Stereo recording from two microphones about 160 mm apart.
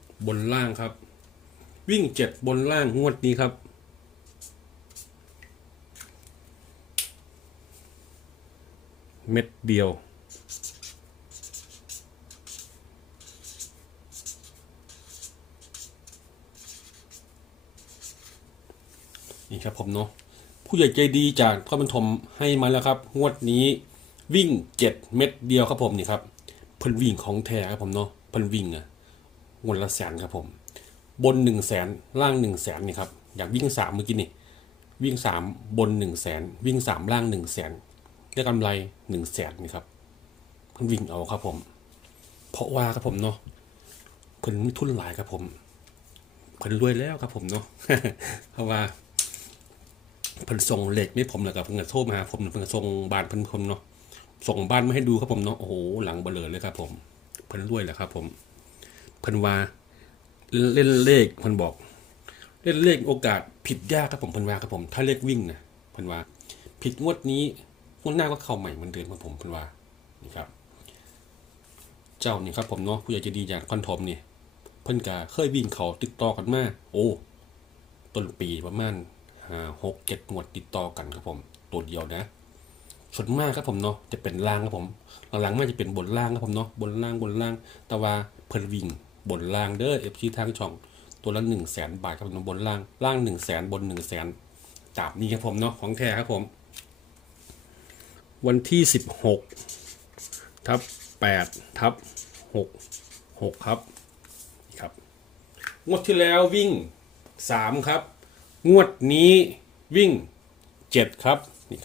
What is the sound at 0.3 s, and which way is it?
Speech, 65° left (ahead or behind).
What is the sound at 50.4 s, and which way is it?
Speech, 65° left (ahead or behind).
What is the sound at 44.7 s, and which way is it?
Speech, 40° left (ahead or behind).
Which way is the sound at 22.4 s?
40° left (ahead or behind).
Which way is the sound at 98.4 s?
75° left (ahead or behind).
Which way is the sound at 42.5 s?
45° left (ahead or behind).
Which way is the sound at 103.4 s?
70° left (ahead or behind).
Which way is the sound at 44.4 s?
40° left (ahead or behind).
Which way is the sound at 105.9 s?
55° left (ahead or behind).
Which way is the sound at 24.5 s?
35° left (ahead or behind).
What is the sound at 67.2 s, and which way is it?
Speech, 40° left (ahead or behind).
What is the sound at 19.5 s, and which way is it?
Speech, 45° left (ahead or behind).